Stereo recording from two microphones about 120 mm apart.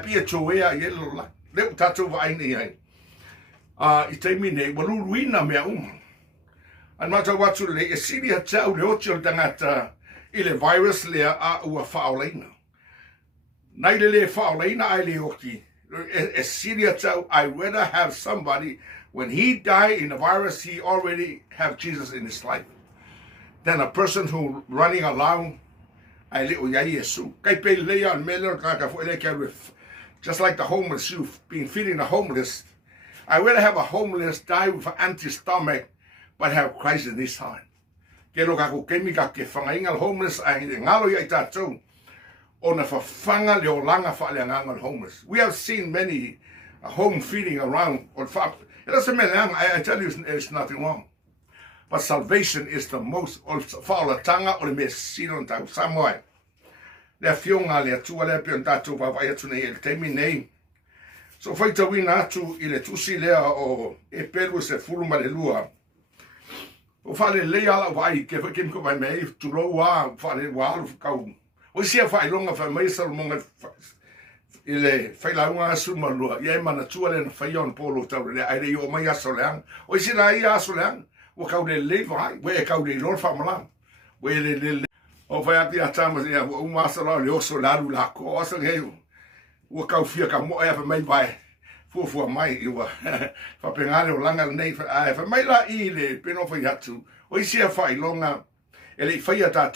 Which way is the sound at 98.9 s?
45° right (ahead or behind).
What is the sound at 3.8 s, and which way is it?
Speech, 45° right (ahead or behind).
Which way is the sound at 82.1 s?
50° right (ahead or behind).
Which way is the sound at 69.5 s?
50° right (ahead or behind).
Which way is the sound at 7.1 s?
40° right (ahead or behind).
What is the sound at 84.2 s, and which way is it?
Speech, 50° right (ahead or behind).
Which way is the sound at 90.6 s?
45° right (ahead or behind).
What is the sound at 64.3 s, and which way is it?
Speech, 40° right (ahead or behind).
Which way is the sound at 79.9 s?
45° right (ahead or behind).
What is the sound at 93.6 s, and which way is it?
Speech, 45° right (ahead or behind).